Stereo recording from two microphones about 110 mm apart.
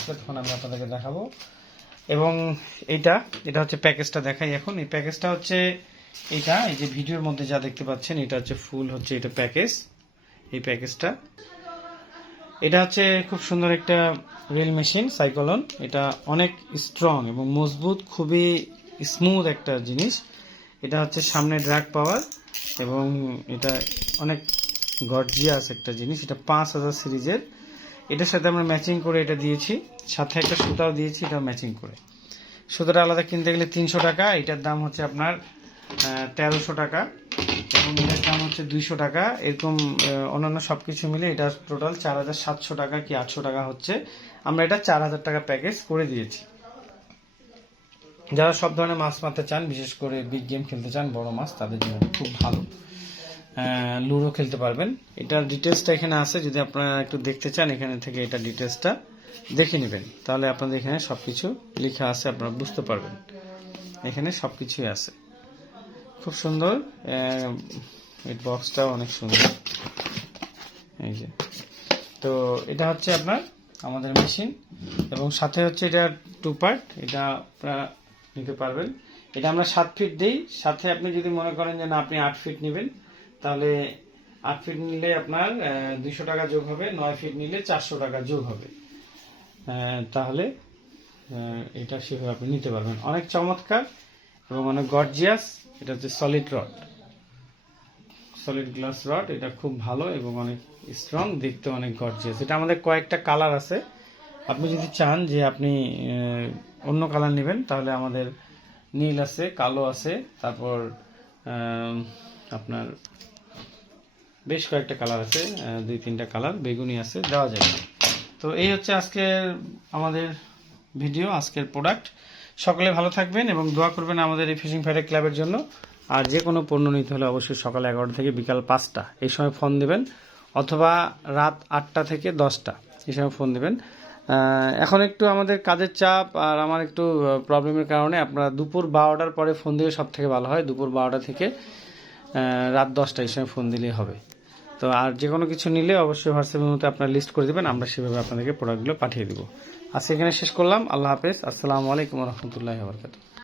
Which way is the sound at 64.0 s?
30° left (ahead or behind).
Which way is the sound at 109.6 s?
30° left (ahead or behind).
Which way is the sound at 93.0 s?
30° right (ahead or behind).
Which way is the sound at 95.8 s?
Centre (ahead or behind).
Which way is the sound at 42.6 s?
40° left (ahead or behind).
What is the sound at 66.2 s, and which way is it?
Speech, 30° left (ahead or behind).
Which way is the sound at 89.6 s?
45° right (ahead or behind).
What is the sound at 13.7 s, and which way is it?
Speech, 35° left (ahead or behind).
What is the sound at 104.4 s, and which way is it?
Speech, 60° right (ahead or behind).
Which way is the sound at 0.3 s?
30° left (ahead or behind).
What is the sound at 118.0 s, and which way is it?
Speech, centre (ahead or behind).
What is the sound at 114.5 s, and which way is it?
A man's voice, 15° right (ahead or behind).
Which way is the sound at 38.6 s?
50° left (ahead or behind).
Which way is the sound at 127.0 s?
15° right (ahead or behind).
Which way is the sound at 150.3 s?
15° left (ahead or behind).